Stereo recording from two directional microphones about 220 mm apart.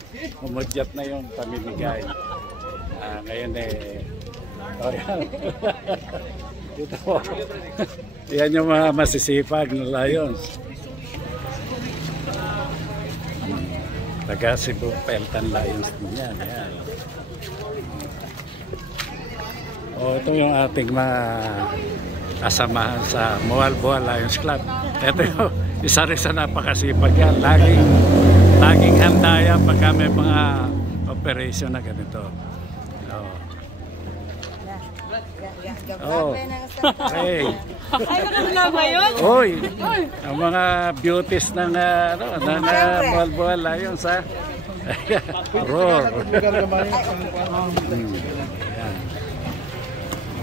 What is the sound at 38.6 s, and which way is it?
Speech, 5° left (ahead or behind).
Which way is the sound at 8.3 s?
10° left (ahead or behind).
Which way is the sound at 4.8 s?
10° right (ahead or behind).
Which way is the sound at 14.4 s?
5° left (ahead or behind).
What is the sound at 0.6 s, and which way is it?
Speech, centre (ahead or behind).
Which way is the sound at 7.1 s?
10° right (ahead or behind).